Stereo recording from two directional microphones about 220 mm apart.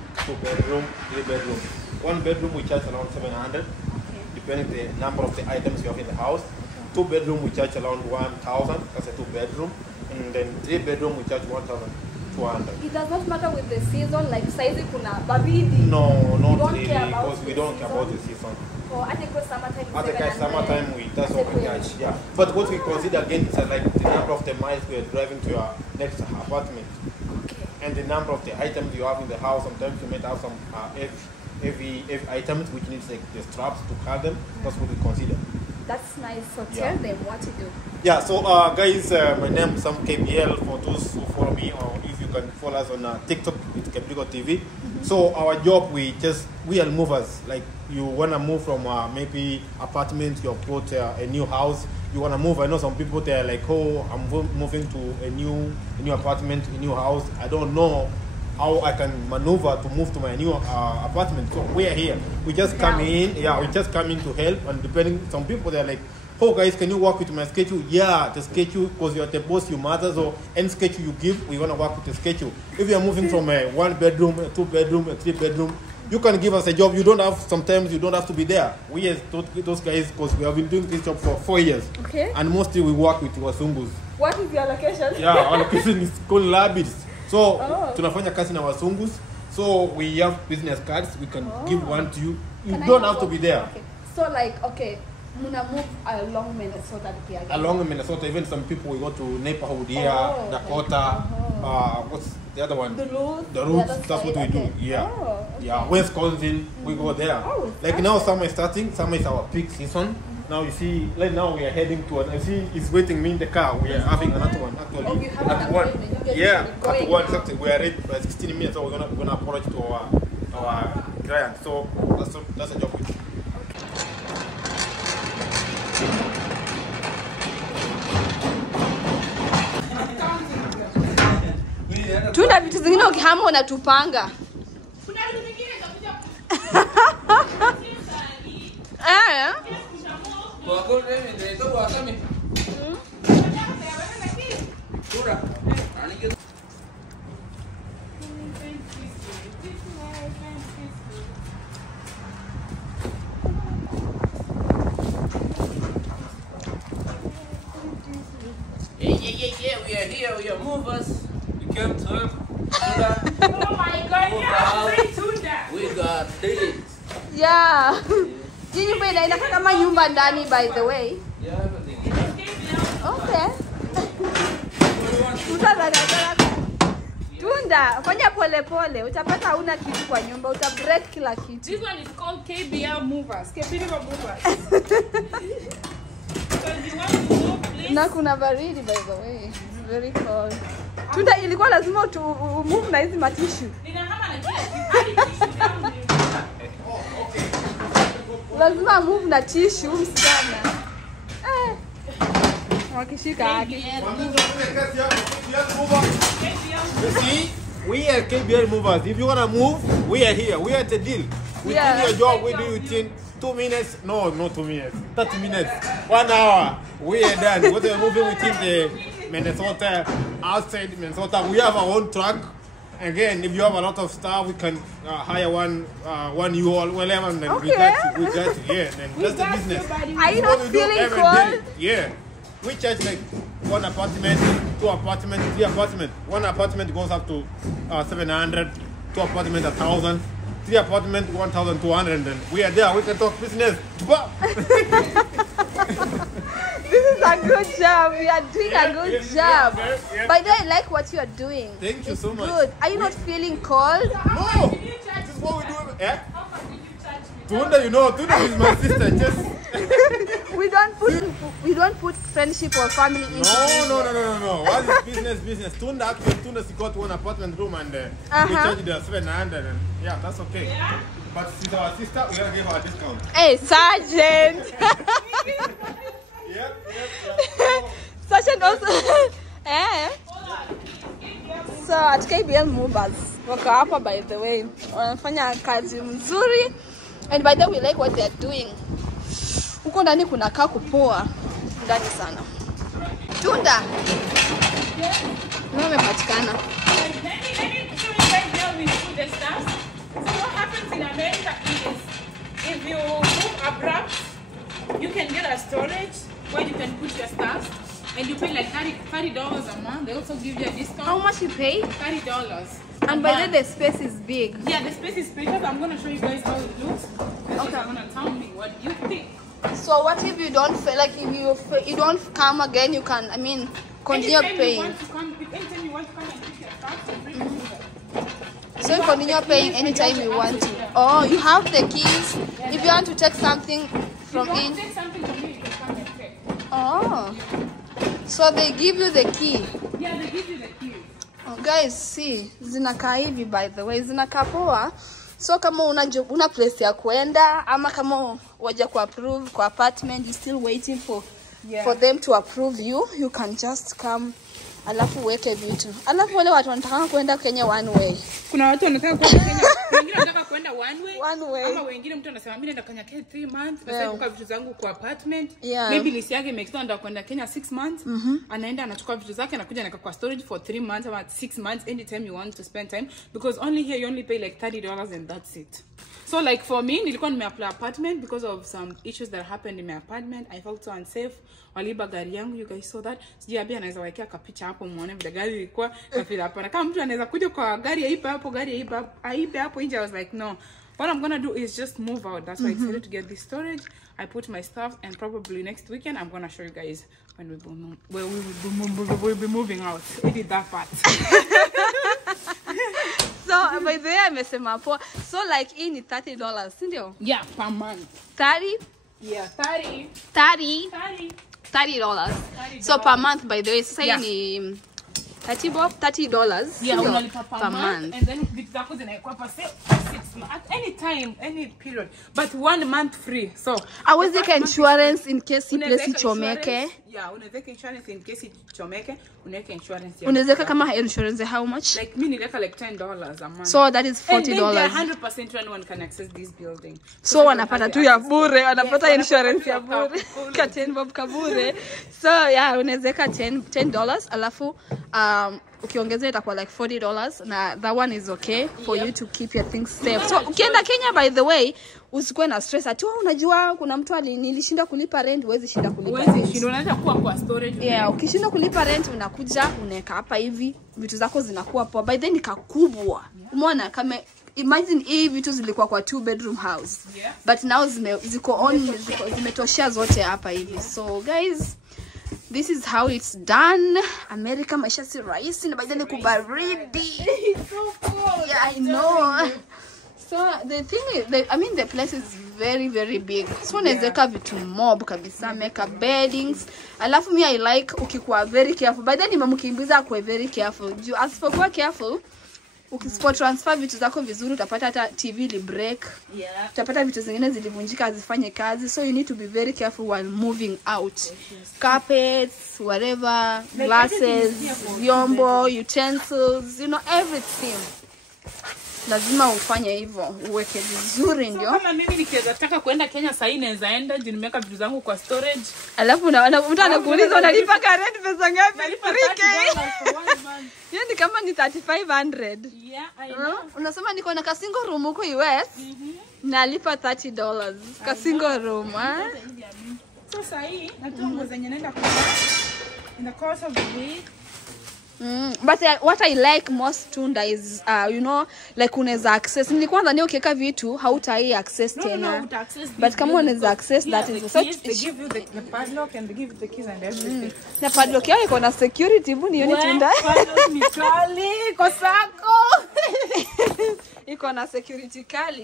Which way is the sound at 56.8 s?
5° right (ahead or behind).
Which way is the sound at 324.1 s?
Centre (ahead or behind).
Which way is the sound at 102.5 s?
Centre (ahead or behind).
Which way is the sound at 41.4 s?
5° right (ahead or behind).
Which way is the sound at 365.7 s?
15° right (ahead or behind).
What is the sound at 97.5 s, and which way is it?
A man's voice, centre (ahead or behind).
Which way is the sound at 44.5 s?
Centre (ahead or behind).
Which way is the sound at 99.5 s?
Centre (ahead or behind).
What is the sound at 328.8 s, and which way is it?
Speech, 5° right (ahead or behind).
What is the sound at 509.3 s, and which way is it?
Speech, centre (ahead or behind).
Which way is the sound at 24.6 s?
5° right (ahead or behind).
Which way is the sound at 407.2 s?
25° right (ahead or behind).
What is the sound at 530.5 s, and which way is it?
A woman's voice, 20° left (ahead or behind).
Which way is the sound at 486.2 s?
Centre (ahead or behind).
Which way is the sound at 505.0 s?
5° right (ahead or behind).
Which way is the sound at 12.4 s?
Centre (ahead or behind).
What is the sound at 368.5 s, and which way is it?
A woman's voice, centre (ahead or behind).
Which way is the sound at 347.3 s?
10° right (ahead or behind).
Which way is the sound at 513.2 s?
10° right (ahead or behind).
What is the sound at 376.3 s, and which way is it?
A woman's voice, centre (ahead or behind).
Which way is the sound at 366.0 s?
5° right (ahead or behind).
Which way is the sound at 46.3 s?
Centre (ahead or behind).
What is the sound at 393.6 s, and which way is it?
A woman's voice, 5° right (ahead or behind).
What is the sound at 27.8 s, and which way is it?
Speech, 5° right (ahead or behind).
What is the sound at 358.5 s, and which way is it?
Speech, 35° right (ahead or behind).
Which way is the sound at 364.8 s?
50° right (ahead or behind).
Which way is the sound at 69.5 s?
Centre (ahead or behind).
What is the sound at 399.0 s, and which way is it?
A woman's voice, centre (ahead or behind).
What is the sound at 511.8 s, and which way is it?
Speech, 50° right (ahead or behind).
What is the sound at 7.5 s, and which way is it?
A woman's voice, 5° right (ahead or behind).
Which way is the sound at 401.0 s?
Centre (ahead or behind).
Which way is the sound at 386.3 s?
5° right (ahead or behind).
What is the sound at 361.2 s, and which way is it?
A woman's voice, 15° right (ahead or behind).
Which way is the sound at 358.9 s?
45° right (ahead or behind).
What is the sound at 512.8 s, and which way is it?
Speech, 25° right (ahead or behind).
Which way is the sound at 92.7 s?
Centre (ahead or behind).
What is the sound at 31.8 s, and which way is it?
Speech, 40° right (ahead or behind).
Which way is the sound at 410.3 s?
5° left (ahead or behind).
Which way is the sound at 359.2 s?
20° right (ahead or behind).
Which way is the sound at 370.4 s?
Centre (ahead or behind).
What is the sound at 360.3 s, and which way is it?
A woman's voice, 50° right (ahead or behind).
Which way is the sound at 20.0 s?
Centre (ahead or behind).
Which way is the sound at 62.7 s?
5° right (ahead or behind).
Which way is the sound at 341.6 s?
Centre (ahead or behind).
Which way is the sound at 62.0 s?
35° right (ahead or behind).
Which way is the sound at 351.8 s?
15° right (ahead or behind).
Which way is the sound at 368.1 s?
15° right (ahead or behind).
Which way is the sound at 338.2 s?
Centre (ahead or behind).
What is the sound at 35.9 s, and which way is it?
Speech, centre (ahead or behind).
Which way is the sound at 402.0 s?
5° right (ahead or behind).